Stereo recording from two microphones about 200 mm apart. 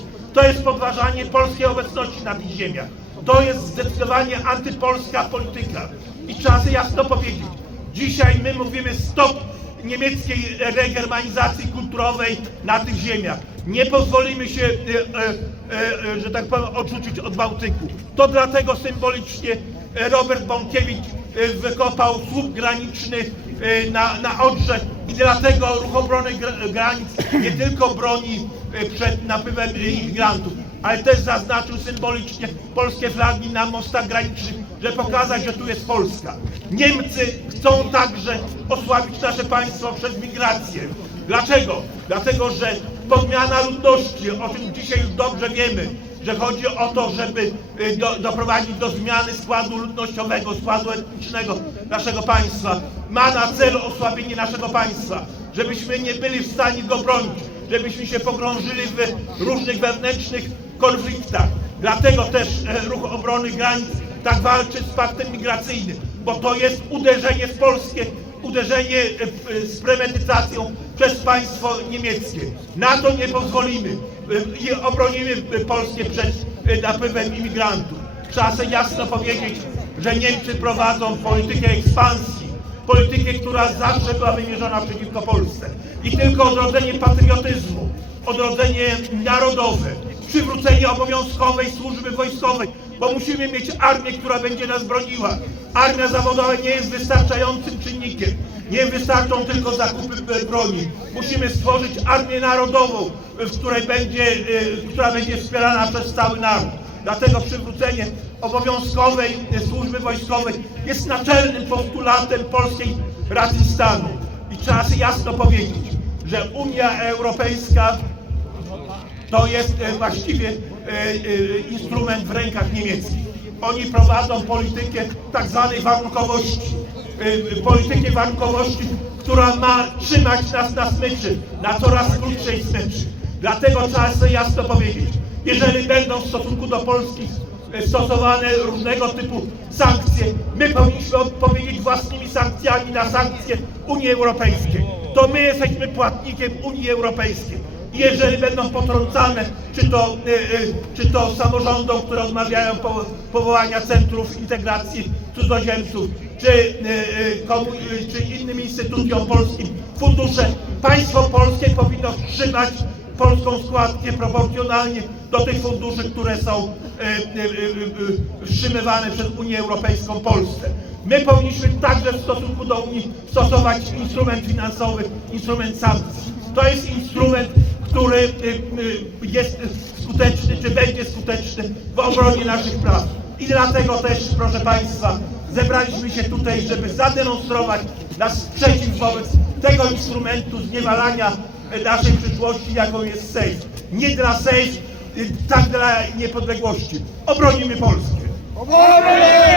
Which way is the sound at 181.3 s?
10° right (ahead or behind).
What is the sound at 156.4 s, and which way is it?
Speech, 10° right (ahead or behind).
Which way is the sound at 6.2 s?
5° right (ahead or behind).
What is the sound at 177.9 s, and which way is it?
A man's voice, 10° right (ahead or behind).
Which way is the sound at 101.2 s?
10° right (ahead or behind).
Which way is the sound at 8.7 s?
5° right (ahead or behind).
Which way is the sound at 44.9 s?
10° right (ahead or behind).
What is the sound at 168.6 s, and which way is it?
Speech, 10° right (ahead or behind).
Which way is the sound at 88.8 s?
10° right (ahead or behind).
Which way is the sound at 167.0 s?
10° right (ahead or behind).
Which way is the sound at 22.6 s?
10° right (ahead or behind).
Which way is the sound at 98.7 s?
10° right (ahead or behind).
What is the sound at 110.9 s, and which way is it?
Speech, 10° right (ahead or behind).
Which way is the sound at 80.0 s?
10° right (ahead or behind).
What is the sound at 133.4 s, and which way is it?
A man's voice, 10° right (ahead or behind).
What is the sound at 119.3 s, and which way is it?
Speech, 10° right (ahead or behind).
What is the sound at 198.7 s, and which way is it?
Speech, 45° left (ahead or behind).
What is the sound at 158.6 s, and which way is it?
Speech, 10° right (ahead or behind).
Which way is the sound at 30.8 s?
5° right (ahead or behind).